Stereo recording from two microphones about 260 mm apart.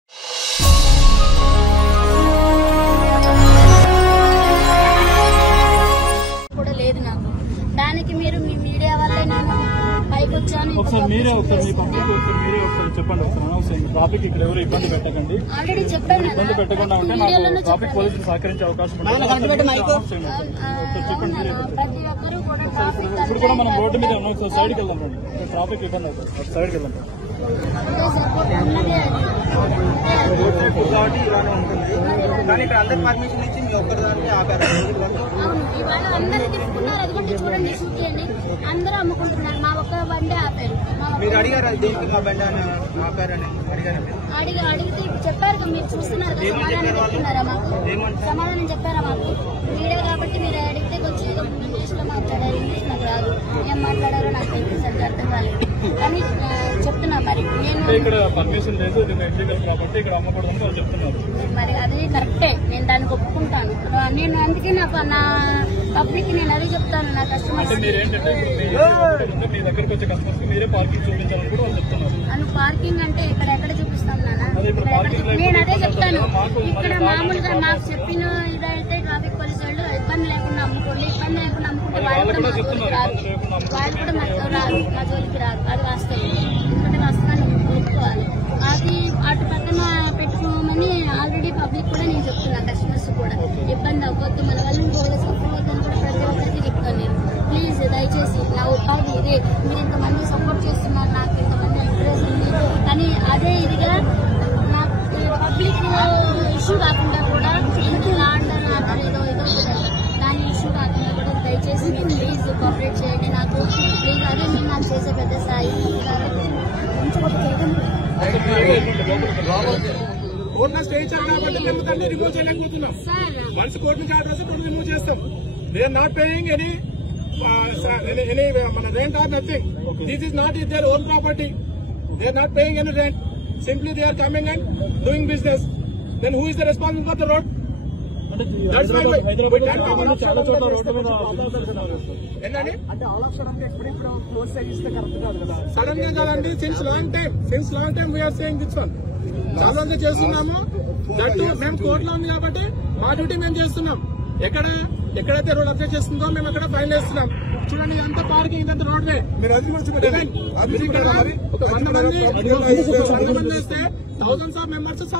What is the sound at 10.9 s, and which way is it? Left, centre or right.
Speech, left.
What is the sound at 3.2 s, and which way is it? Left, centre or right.
Music, centre.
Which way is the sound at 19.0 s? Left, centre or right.
Centre.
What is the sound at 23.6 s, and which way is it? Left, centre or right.
Speech, left.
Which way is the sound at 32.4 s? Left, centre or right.
Left.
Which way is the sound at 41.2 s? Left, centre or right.
Left.